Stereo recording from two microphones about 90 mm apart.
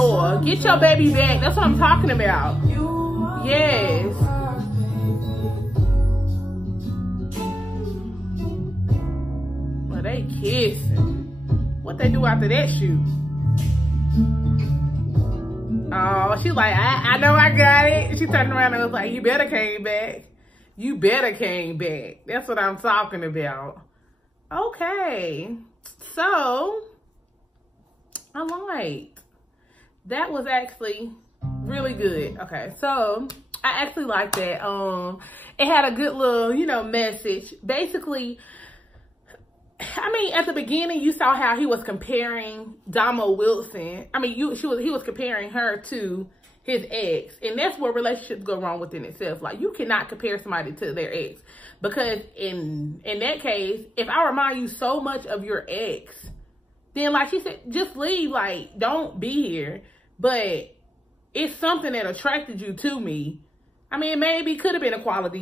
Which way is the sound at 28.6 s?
15° left (ahead or behind).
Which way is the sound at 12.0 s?
15° left (ahead or behind).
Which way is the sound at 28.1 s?
15° left (ahead or behind).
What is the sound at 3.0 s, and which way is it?
Music, 15° left (ahead or behind).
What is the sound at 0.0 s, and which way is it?
A woman's voice, 15° left (ahead or behind).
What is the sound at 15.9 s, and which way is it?
A woman's voice, 15° left (ahead or behind).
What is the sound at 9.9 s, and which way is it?
A woman's voice, 15° left (ahead or behind).